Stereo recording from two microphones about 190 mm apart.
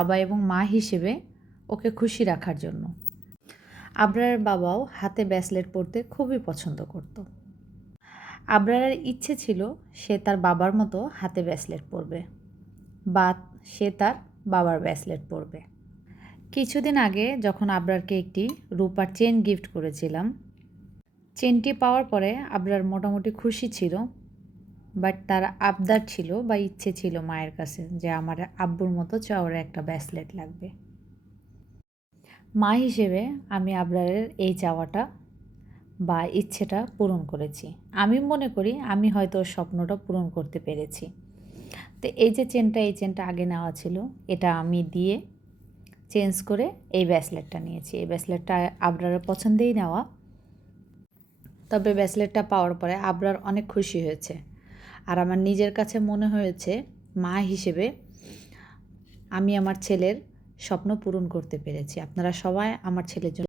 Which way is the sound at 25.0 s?
45° left (ahead or behind).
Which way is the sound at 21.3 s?
45° left (ahead or behind).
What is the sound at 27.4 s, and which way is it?
A woman's voice, centre (ahead or behind).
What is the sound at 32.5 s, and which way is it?
A woman's voice, centre (ahead or behind).